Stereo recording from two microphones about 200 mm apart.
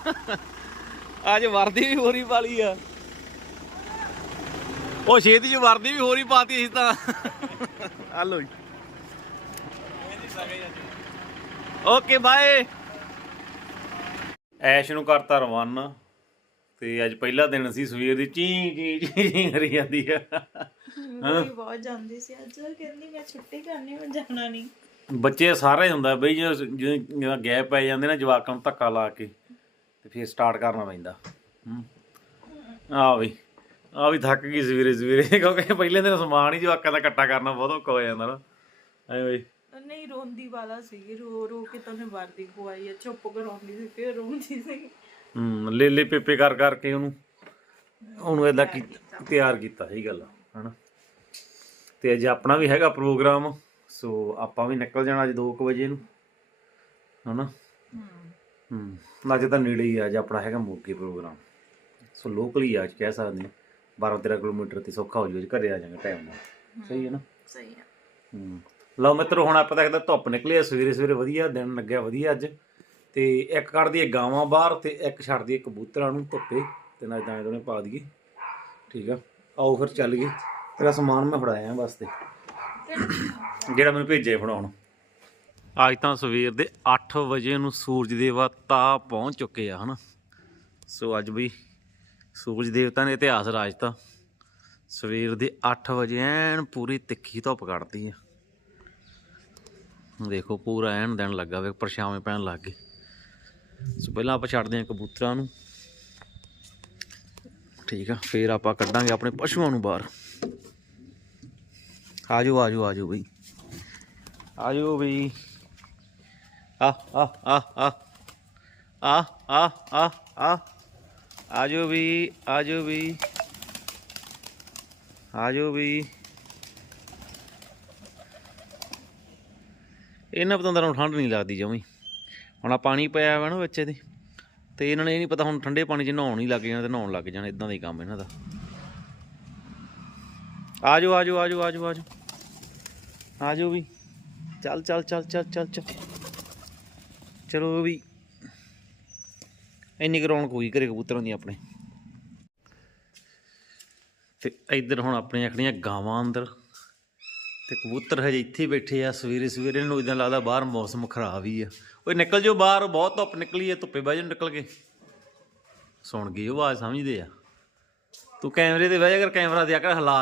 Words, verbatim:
ਅੱਜ ਵਰਦੀ ਵੀ ਹੋਰੀ ਪਾਲੀ ਆ ਉਹ ਛੇਤੀ ਚ ਵਰਦੀ ਵੀ ਹੋਰੀ ਪਾਤੀ ਸੀ ਤਾਂ ਆ ਲੋ ਜੀ ਓਕੇ ਬਾਏ ਐਸ਼ ਨੂੰ ਕਰਤਾ ਰਵਾਨਾ ਤੇ ਅੱਜ ਪਹਿਲਾ ਦਿਨ ਸੀ ਸਵੇਰ ਦੀ ਚੀ ਚੀ ਚੀ ਕਰੀ ਜਾਂਦੀ ਆ ਹਾਂ ਬਹੁਤ ਜਾਂਦੀ ਸੀ ਅੱਜ ਕਹਿੰਦੀ ਮੈਂ ਛੁੱਟੀ ਕਰਨੀ ਮੈਂ ਜਾਣਾ ਨਹੀਂ ਬੱਚੇ ਸਾਰੇ ਹੁੰਦਾ ਬਈ ਜਦੋਂ ਗੈਪ ਪੈ ਜਾਂਦੇ ਨਾ ਜਵਾਕਾਂ ਨੂੰ ਧੱਕਾ ਲਾ ਕੇ ਤੇ ਫਿਰ ਸਟਾਰਟ ਕਰਨਾ ਪੈਂਦਾ ਹੂੰ ਆ ਬਈ ਆ ਵੀ ਥੱਕ ਗਈ ਸਵੇਰੇ ਸਵੇਰੇ ਕਿਉਂਕਿ ਪਹਿਲੇ ਦਿਨ ਸਮਾਨ ਹੀ ਜਵਾਕਾਂ ਦਾ ਇਕੱਠਾ ਕਰਨਾ ਬਹੁਤ ਔਖਾ ਹੋ ਜਾਂਦਾ ਨਾ ਐ ਬਈ ਨਹੀਂ ਰੋਂਦੀ ਵਾਲਾ ਸੀ ਰੋ ਰੋ ਕੇ ਤਾਂ ਉਹਨੇ ਵਰਦੀ ਖਵਾਈ ਆ ਚੁੱਪ ਕਰਾਉਂਦੀ ਸੀ ਫਿਰ ਰੋਂਦੀ ਸੀ ਹੂੰ ਲੇਲੇ ਪੇਪੇ ਕਰ ਕਰਕੇ ਉਹਨੂੰ ਉਹਨੂੰ ਏਦਾਂ ਕੀ ਤਿਆਰ ਕੀਤਾ ਸਹੀ ਗੱਲ ਹਨਾ ਤੇ ਅੱਜ ਆਪਣਾ ਵੀ ਹੈਗਾ ਪ੍ਰੋਗਰਾਮ ਸੋ ਆਪਾਂ ਵੀ ਨਿਕਲ ਜਾਣਾ ਅੱਜ ਦੋ ਕੁ ਵਜੇ ਨੂੰ ਹਨਾ ਹੂੰ ਅੱਜ ਤਾਂ ਨੇੜੇ ਹੀ ਅੱਜ ਆਪਣਾ ਹੈਗਾ ਮੋਗੇ ਪ੍ਰੋਗਰਾਮ ਸੋ ਲੋਕਲ ਹੀ ਅੱਜ ਕਹਿ ਸਕਦੇ ਹਾਂ ਬਾਰਾਂ ਤੇਰਾਂ ਕਿਲੋਮੀਟਰ ਤੇ ਸੌਖਾ ਹੋ ਜਾਊ ਘਰੇ ਆ ਜਾਵਾਂਗੇ ਟਾਈਮ ਨਾਲ ਸਹੀ ਹੈ ਨਾ ਸਹੀ ਹੈ ਹੂੰ ਲਓ ਮਿੱਤਰੋ ਹੁਣ ਆਪਾਂ ਦੇਖਦੇ ਧੁੱਪ ਨਿਕਲੀ ਆ ਸਵੇਰੇ ਸਵੇਰੇ ਵਧੀਆ ਦਿਨ ਲੱਗਿਆ ਵਧੀਆ ਅੱਜ ਤੇ ਇੱਕ ਕੱਢਦੀ ਗਾਵਾਂ ਬਾਹਰ ਤੇ ਇੱਕ ਛੱਡਦੀ ਕਬੂਤਰਾਂ ਨੂੰ ਧੁੱਪੇ ਤੇ ਨਾਲ ਦਾਣੇ ਦੋਨੇ ਪਾ ਦਈਏ ਠੀਕ ਆ ਆਓ ਫਿਰ ਚੱਲ ਗਏ ਤੇਰਾ ਸਮਾਨ ਮੈਂ ਫੜਾਇਆ ਵਾਸਤੇ ਜਿਹੜਾ ਮੈਨੂੰ ਭੇਜਿਆ ਫੜਾਉਣ ਅੱਜ ਤਾਂ ਸਵੇਰ ਦੇ ਅੱਠ ਵਜੇ ਨੂੰ ਸੂਰਜ ਦੇਵਤਾ ਪਹੁੰਚ ਚੁੱਕੇ ਆ ਹਨਾ ਸੋ ਅੱਜ ਬਈ ਸੂਰਜ ਦੇਵਤਾ ਨੇ ਇਤਿਹਾਸ ਰਾਜਤਾ ਸਵੇਰ ਦੇ ਅੱਠ ਵਜੇ ਐਨ ਪੂਰੀ ਤਿੱਖੀ ਧੁੱਪ ਕੱਢਦੀ ਆ ਦੇਖੋ ਪੂਰਾ ਐਨ ਦਿਨ ਲੱਗਾ ਵੇ ਪਰਛਾਵੇਂ ਪੈਣ ਲੱਗ ਗਏ ਸੋ ਪਹਿਲਾਂ ਆਪਾਂ ਛੱਡਦੇ ਹਾਂ ਕਬੂਤਰਾਂ ਨੂੰ ਠੀਕ ਆ ਫਿਰ ਆਪਾਂ ਕੱਢਾਂਗੇ ਆਪਣੇ ਪਸ਼ੂਆਂ ਨੂੰ ਬਾਹਰ ਆ ਜਾਓ ਆ ਜਾਓ ਆ ਜਾਓ ਬਈ ਆ ਜਾਓ ਬਈ ਆ ਆ ਆ ਆ ਆ ਆ ਆ ਆ ਆ ਜਾਓ ਬਈ ਆ ਜਾਓ ਬਈ ਆ ਜਾਓ ਬਈ ਇਹਨਾਂ ਪਤੰਦਰਾਂ ਨੂੰ ਠੰਡ ਨਹੀਂ ਲੱਗਦੀ ਜਮੀ ਹੁਣ ਆ ਪਾਣੀ ਪਿਆ ਵਾ ਨਾ ਵਿੱਚ ਇਹਦੇ ਤੇ ਇਹਨਾਂ ਨੇ ਇਹ ਨਹੀਂ ਪਤਾ ਹੁਣ ਠੰਡੇ ਪਾਣੀ 'ਚ ਨਹਾਉਣ ਹੀ ਲੱਗ ਜਾਣਾ ਤੇ ਨਹਾਉਣ ਲੱਗ ਜਾਣਾ ਇੱਦਾਂ ਦਾ ਹੀ ਕੰਮ ਇਹਨਾਂ ਦਾ ਆ ਜਾਓ ਆ ਜਾਓ ਆ ਜਾਓ ਆ ਜਾਓ ਆ ਜਾਓ ਆ ਜਾਓ ਵੀ ਚੱਲ ਚੱਲ ਚੱਲ ਚੱਲ ਚੱਲ ਚੱਲ ਚਲੋ ਵੀ ਇੰਨੀ ਕੁ ਰੌਣਕ ਹੋਈ ਘਰੇ ਕਬੂਤਰਾਂ ਦੀ ਆਪਣੇ ਤੇ ਇੱਧਰ ਹੁਣ ਆਪਣੀਆਂ ਖੜੀਆਂ ਗਾਵਾਂ ਅੰਦਰ ਤੇ ਕਬੂਤਰ ਹਜੇ ਇੱਥੇ ਬੈਠੇ ਆ ਸਵੇਰੇ ਸਵੇਰੇ ਇਹਨੂੰ ਇੱਦਾਂ ਲੱਗਦਾ ਬਾਹਰ ਮੌਸਮ ਖਰਾਬ ਹੀ ਆ ਉਹ ਨਿਕਲ ਜਾਓ ਬਾਹਰ ਬਹੁਤ ਧੁੱਪ ਨਿਕਲੀ ਆ ਧੁੱਪੇ ਬਹਿ ਜਾਓ ਨਿਕਲ ਕੇ ਸੁਣ ਗਈ ਉਹ ਆਵਾਜ਼ ਸਮਝਦੇ ਆ ਤੂੰ ਕੈਮਰੇ ਤੇ ਬਹਿ ਜਾ ਕਰ ਕੈਮਰਾ ਦਿਆ ਕਰ ਹਲਾ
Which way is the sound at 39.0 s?
30° left (ahead or behind).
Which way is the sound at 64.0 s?
10° right (ahead or behind).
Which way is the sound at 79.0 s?
25° right (ahead or behind).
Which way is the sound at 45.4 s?
5° right (ahead or behind).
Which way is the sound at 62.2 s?
10° right (ahead or behind).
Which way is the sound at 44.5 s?
30° left (ahead or behind).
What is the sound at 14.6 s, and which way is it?
Speech, centre (ahead or behind).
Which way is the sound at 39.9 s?
10° right (ahead or behind).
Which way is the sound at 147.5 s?
10° left (ahead or behind).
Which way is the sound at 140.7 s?
10° left (ahead or behind).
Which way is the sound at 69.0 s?
10° right (ahead or behind).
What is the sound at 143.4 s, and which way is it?
Speech, 20° left (ahead or behind).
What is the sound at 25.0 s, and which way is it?
Speech, 5° left (ahead or behind).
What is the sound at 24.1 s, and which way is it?
Speech, 30° right (ahead or behind).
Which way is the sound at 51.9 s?
10° right (ahead or behind).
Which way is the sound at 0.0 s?
5° left (ahead or behind).